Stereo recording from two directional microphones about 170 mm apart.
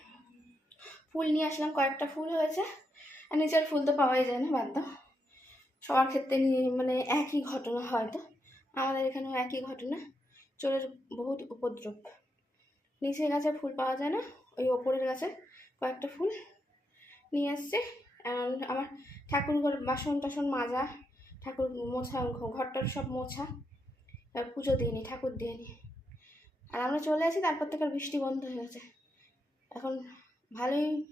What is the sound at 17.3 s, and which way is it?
Music, 15° left (ahead or behind).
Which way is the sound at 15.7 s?
15° left (ahead or behind).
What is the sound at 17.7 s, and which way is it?
A woman's voice, 15° left (ahead or behind).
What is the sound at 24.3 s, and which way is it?
A woman's voice, 15° left (ahead or behind).